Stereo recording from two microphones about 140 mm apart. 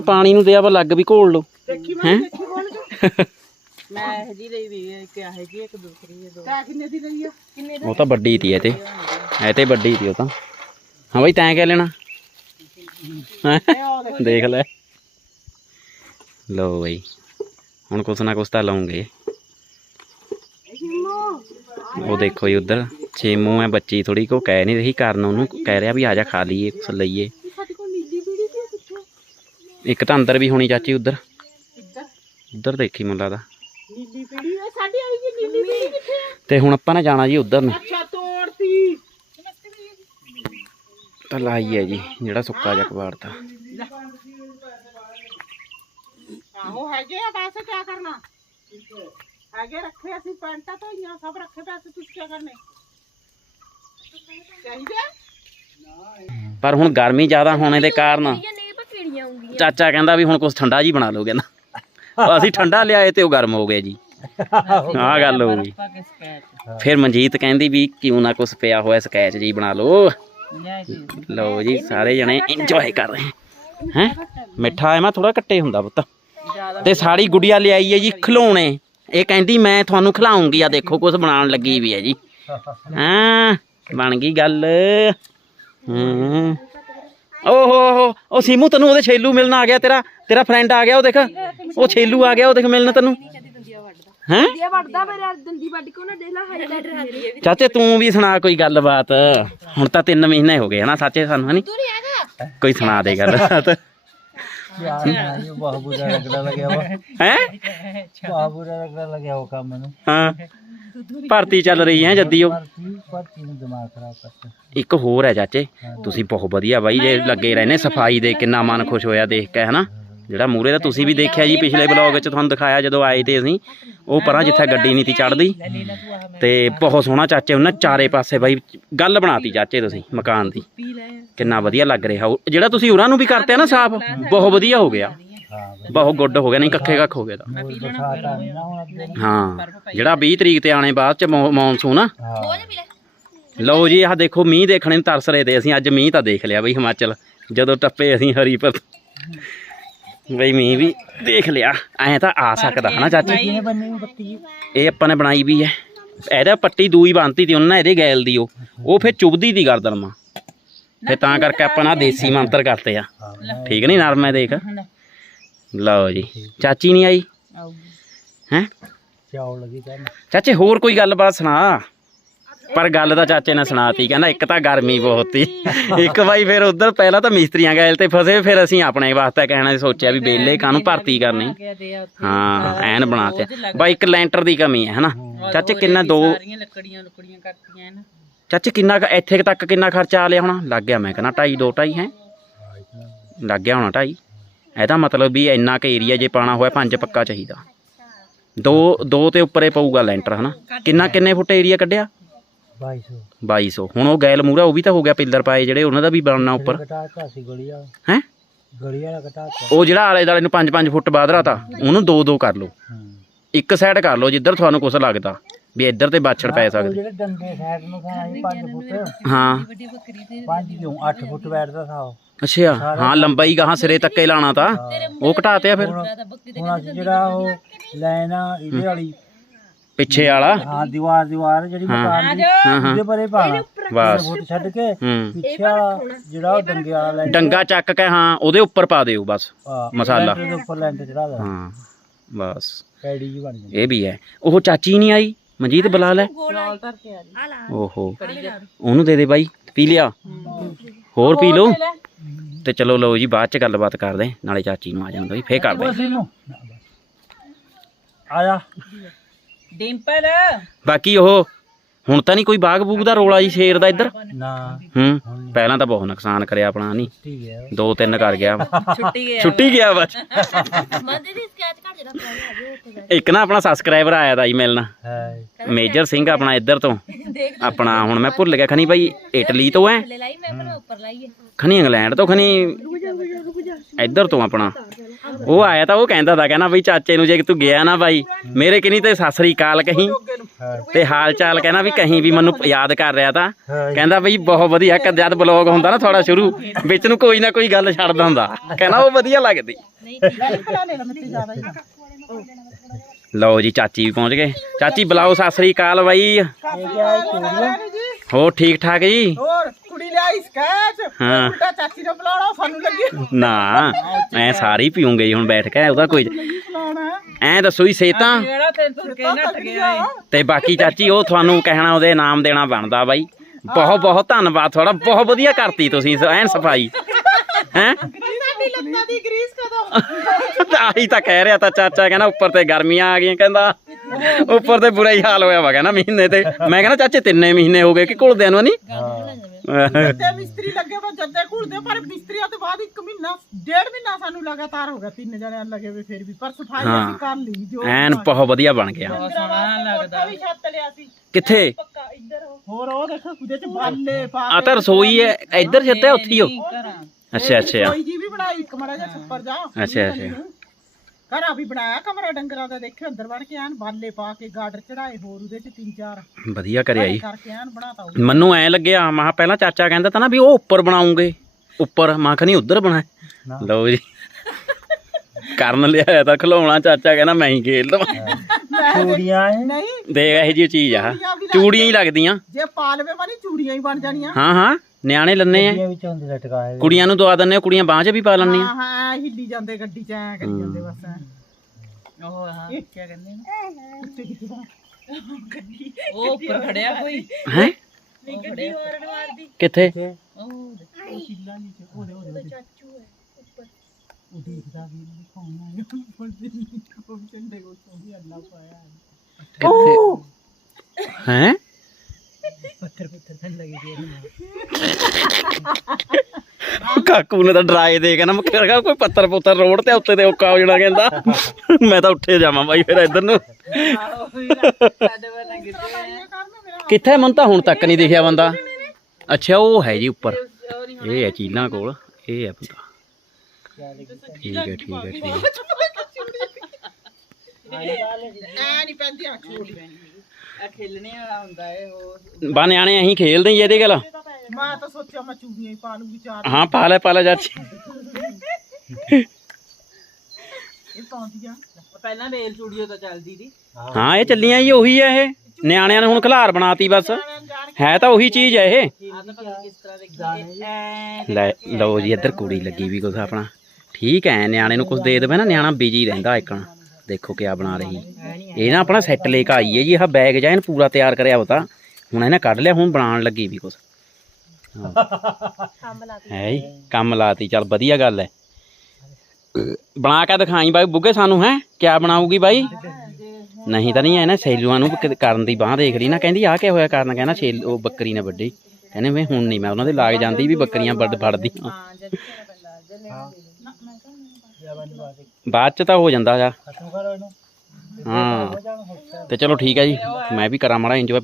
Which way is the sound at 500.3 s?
5° left (ahead or behind).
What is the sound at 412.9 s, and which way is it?
Cricket, 65° left (ahead or behind).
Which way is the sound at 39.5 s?
70° left (ahead or behind).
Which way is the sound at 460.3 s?
15° left (ahead or behind).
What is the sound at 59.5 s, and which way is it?
Speech, centre (ahead or behind).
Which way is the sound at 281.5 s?
10° left (ahead or behind).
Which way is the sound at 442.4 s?
10° left (ahead or behind).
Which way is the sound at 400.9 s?
65° left (ahead or behind).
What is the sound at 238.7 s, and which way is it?
Speech, 5° left (ahead or behind).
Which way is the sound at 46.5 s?
60° left (ahead or behind).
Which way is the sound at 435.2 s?
55° left (ahead or behind).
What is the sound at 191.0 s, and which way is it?
A man's voice, 15° left (ahead or behind).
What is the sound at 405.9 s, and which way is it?
Cricket, 50° left (ahead or behind).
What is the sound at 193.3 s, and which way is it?
A man's voice, 15° left (ahead or behind).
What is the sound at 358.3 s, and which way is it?
Speech, 10° left (ahead or behind).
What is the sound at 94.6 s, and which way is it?
A man's voice, 15° left (ahead or behind).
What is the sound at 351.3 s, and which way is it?
Speech, 20° left (ahead or behind).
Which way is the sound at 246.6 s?
35° left (ahead or behind).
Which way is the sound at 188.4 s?
20° left (ahead or behind).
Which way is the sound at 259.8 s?
90° left.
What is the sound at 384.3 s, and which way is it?
Speech, 5° left (ahead or behind).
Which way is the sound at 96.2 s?
50° left (ahead or behind).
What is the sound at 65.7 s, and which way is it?
Speech, 90° left.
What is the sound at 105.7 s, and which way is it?
Speech, 15° left (ahead or behind).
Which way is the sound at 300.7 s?
25° left (ahead or behind).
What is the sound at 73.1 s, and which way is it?
Speech, 15° right (ahead or behind).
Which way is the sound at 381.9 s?
5° left (ahead or behind).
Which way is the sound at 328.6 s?
55° left (ahead or behind).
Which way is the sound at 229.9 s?
15° left (ahead or behind).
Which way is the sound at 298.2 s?
15° left (ahead or behind).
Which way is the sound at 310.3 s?
15° left (ahead or behind).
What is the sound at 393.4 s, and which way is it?
A child's voice, 80° left.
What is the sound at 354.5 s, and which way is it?
Speech, centre (ahead or behind).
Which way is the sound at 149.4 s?
5° left (ahead or behind).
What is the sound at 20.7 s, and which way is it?
Cricket, 10° left (ahead or behind).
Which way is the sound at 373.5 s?
5° left (ahead or behind).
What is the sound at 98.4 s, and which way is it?
Speech, 35° left (ahead or behind).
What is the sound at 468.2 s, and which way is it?
Speech, 20° left (ahead or behind).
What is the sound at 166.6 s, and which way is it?
Speech, 25° left (ahead or behind).